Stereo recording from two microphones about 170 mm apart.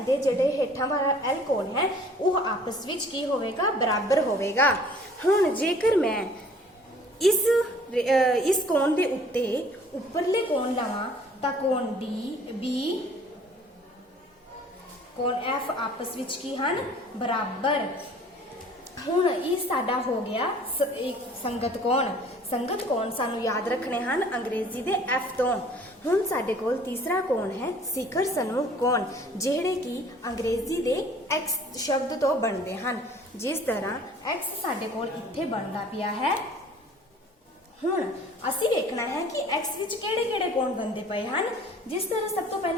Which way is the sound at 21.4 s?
35° left (ahead or behind).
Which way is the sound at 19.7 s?
30° left (ahead or behind).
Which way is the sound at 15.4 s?
30° left (ahead or behind).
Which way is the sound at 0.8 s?
20° left (ahead or behind).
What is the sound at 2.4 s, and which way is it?
A woman's voice, 25° left (ahead or behind).